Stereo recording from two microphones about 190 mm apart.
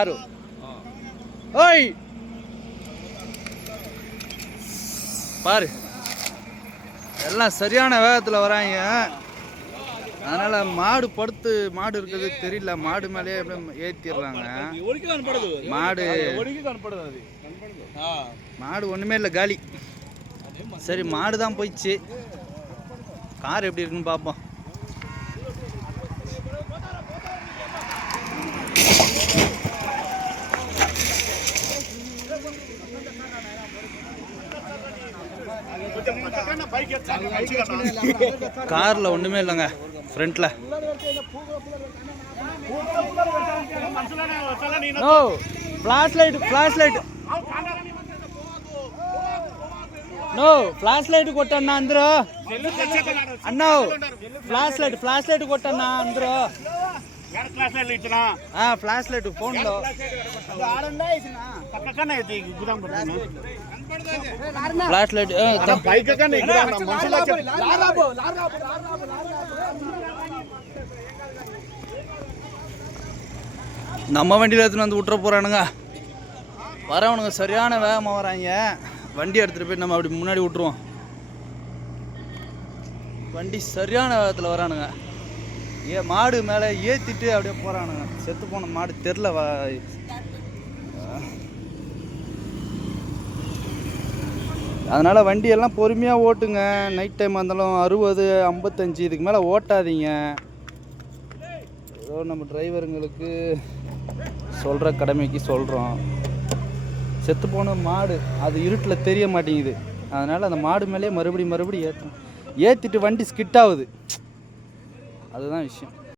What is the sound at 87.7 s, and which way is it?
Speech, 10° left (ahead or behind).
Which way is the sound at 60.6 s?
35° left (ahead or behind).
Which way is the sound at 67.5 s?
45° right (ahead or behind).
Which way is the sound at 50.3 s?
25° left (ahead or behind).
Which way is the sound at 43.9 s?
25° left (ahead or behind).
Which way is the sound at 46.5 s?
15° left (ahead or behind).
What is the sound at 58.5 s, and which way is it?
Speech, 20° left (ahead or behind).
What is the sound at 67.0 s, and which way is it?
Speech, 25° right (ahead or behind).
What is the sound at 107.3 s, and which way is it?
Speech, 5° right (ahead or behind).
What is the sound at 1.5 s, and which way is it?
Speech, 20° left (ahead or behind).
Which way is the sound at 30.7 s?
65° left (ahead or behind).